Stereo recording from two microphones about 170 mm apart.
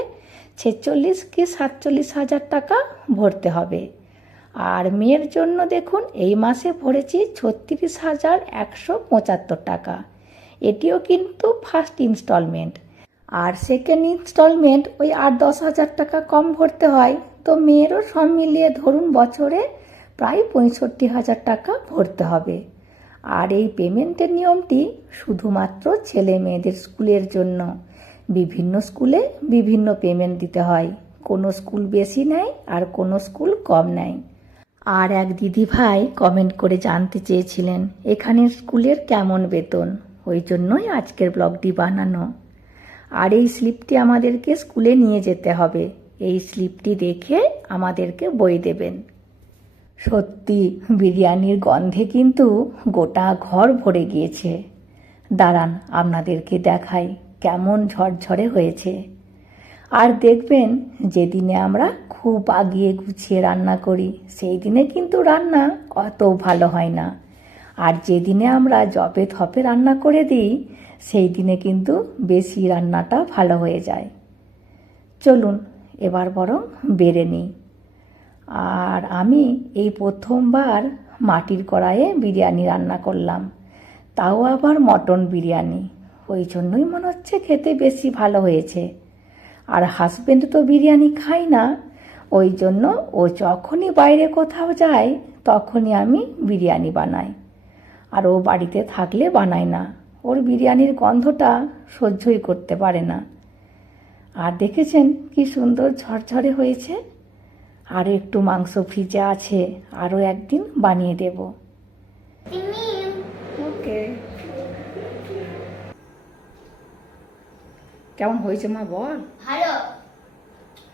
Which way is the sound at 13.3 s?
15° right (ahead or behind).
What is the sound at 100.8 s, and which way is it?
A woman's voice, 15° right (ahead or behind).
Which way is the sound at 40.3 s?
10° right (ahead or behind).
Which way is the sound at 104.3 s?
15° right (ahead or behind).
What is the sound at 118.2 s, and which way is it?
Speech, 5° right (ahead or behind).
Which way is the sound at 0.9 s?
5° right (ahead or behind).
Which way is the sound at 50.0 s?
15° right (ahead or behind).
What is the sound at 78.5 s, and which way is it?
A woman's voice, 15° right (ahead or behind).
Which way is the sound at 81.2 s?
15° right (ahead or behind).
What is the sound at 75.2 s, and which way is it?
A woman's voice, 15° right (ahead or behind).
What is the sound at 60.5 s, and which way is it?
A woman's voice, 10° right (ahead or behind).